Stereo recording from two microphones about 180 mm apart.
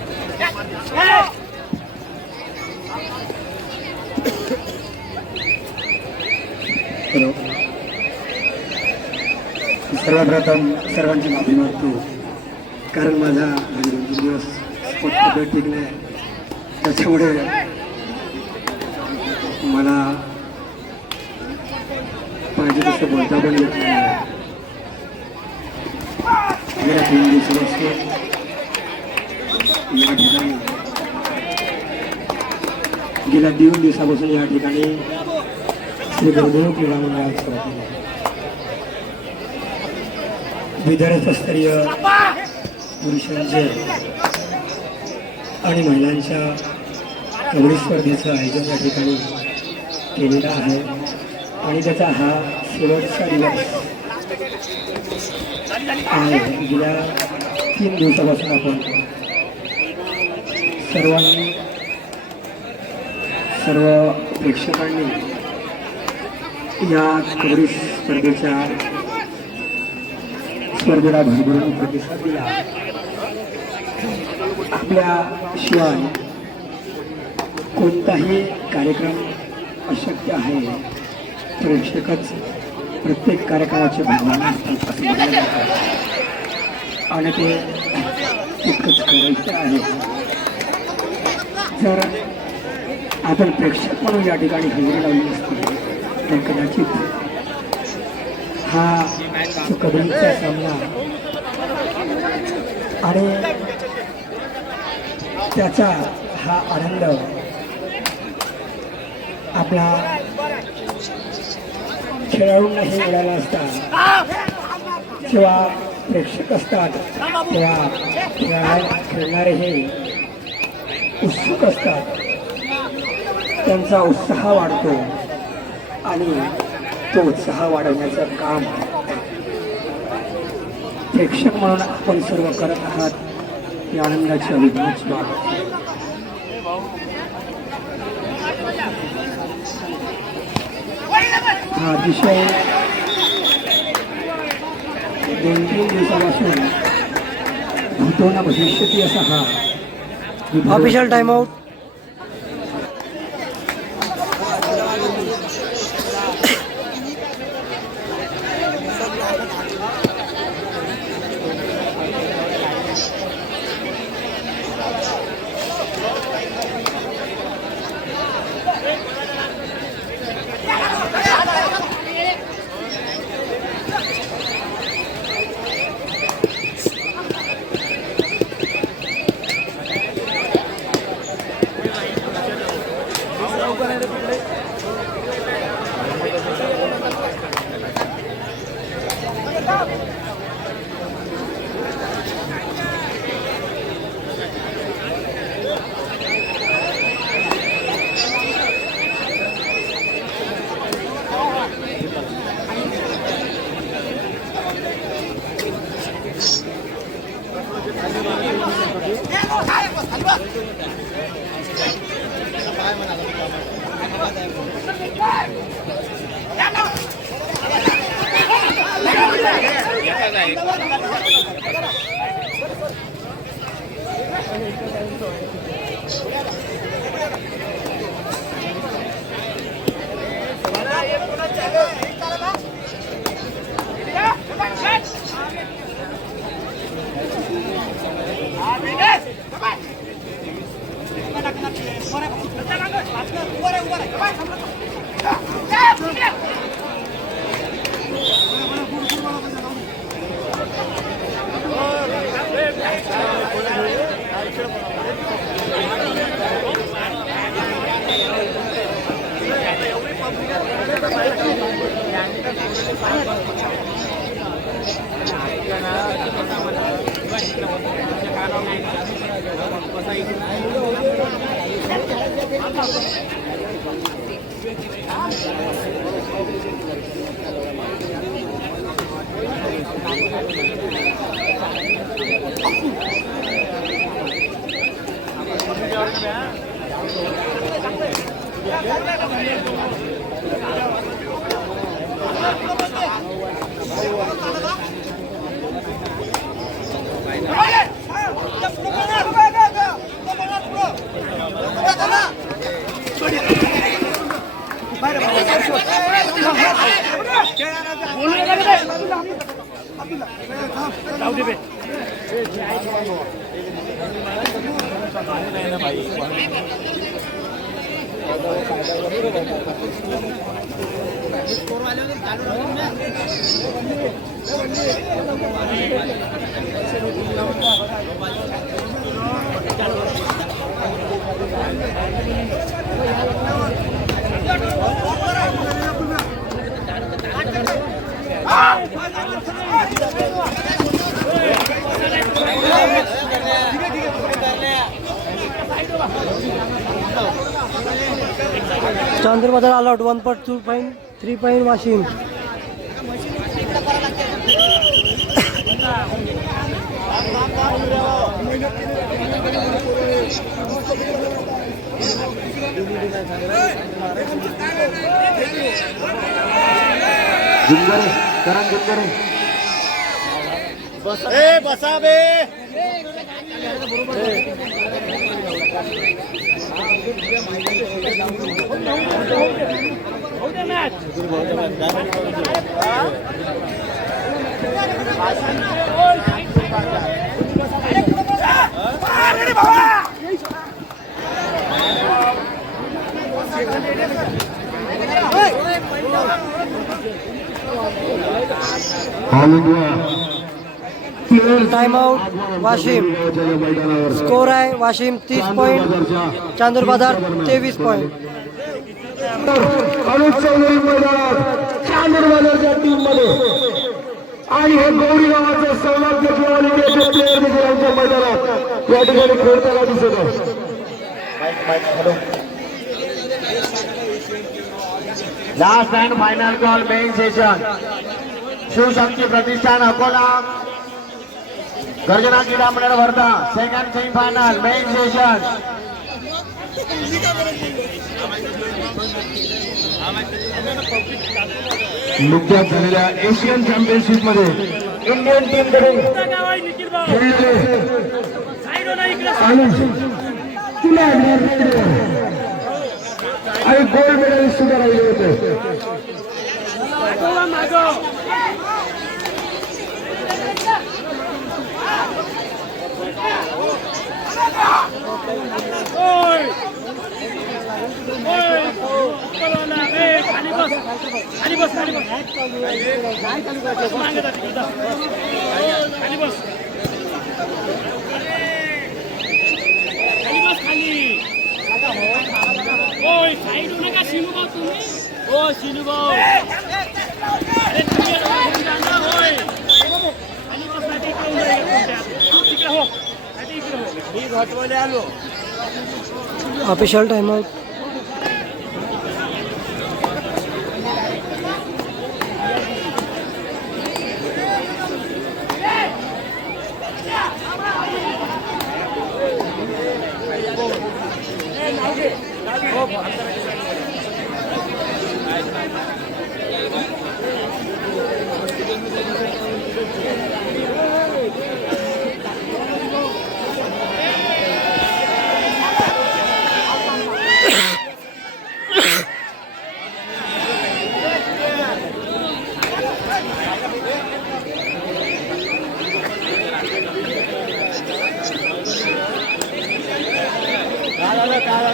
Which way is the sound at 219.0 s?
15° left (ahead or behind).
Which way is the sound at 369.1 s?
55° left (ahead or behind).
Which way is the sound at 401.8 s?
20° right (ahead or behind).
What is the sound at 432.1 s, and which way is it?
A man's voice, 30° left (ahead or behind).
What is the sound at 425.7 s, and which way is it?
A man's voice, 35° left (ahead or behind).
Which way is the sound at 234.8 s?
10° left (ahead or behind).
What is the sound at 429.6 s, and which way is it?
A man's voice, 25° left (ahead or behind).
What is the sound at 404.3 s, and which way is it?
Speech, 10° right (ahead or behind).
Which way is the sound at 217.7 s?
55° left (ahead or behind).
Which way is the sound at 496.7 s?
10° right (ahead or behind).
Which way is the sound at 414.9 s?
25° left (ahead or behind).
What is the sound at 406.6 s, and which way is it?
A man's voice, centre (ahead or behind).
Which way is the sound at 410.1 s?
10° left (ahead or behind).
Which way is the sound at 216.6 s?
20° left (ahead or behind).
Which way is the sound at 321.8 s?
30° right (ahead or behind).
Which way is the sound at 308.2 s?
10° right (ahead or behind).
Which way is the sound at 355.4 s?
15° left (ahead or behind).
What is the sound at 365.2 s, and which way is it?
Run, 50° left (ahead or behind).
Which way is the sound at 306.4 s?
60° left (ahead or behind).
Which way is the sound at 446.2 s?
15° left (ahead or behind).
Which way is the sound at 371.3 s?
50° right (ahead or behind).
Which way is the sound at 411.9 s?
10° right (ahead or behind).